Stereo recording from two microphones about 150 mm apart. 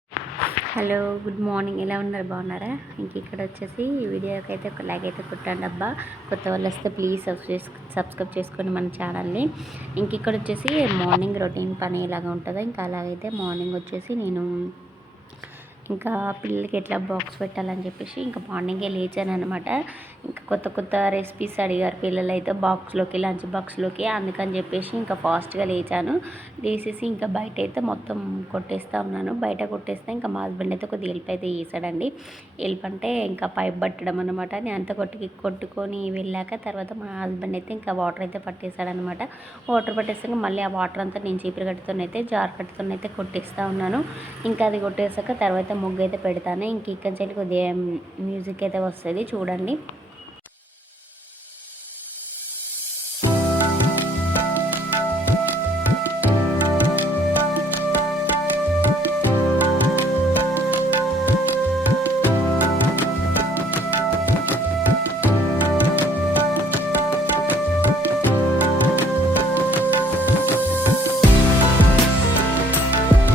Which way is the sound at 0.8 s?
15° right (ahead or behind).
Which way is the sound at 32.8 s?
5° right (ahead or behind).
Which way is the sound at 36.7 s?
10° right (ahead or behind).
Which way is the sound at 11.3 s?
20° right (ahead or behind).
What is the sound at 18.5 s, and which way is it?
A woman's voice, 5° right (ahead or behind).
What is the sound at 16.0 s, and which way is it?
A woman's voice, 15° right (ahead or behind).